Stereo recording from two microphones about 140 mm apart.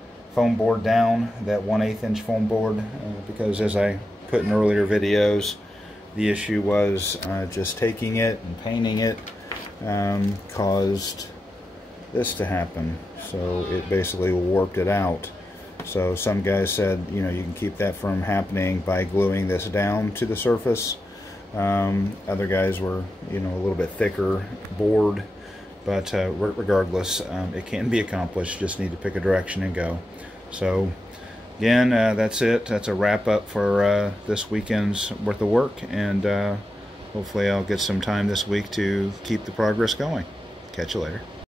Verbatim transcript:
foam board down, that one eighth inch foam board, uh, because as I put in earlier videos, the issue was uh, just taking it and painting it um, caused this to happen. So it basically warped it out. So some guys said, you know, you can keep that from happening by gluing this down to the surface. Um, other guys were, you know, a little bit thicker board, but uh, regardless, um, it can be accomplished. Just need to pick a direction and go. So again, uh, that's it. That's a wrap up for uh, this weekend's worth of work, and uh, hopefully I'll get some time this week to keep the progress going. Catch you later.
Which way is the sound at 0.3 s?
Centre (ahead or behind).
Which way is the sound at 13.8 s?
15° left (ahead or behind).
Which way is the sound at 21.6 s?
15° left (ahead or behind).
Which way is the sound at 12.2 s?
15° left (ahead or behind).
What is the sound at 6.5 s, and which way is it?
Speech, 10° left (ahead or behind).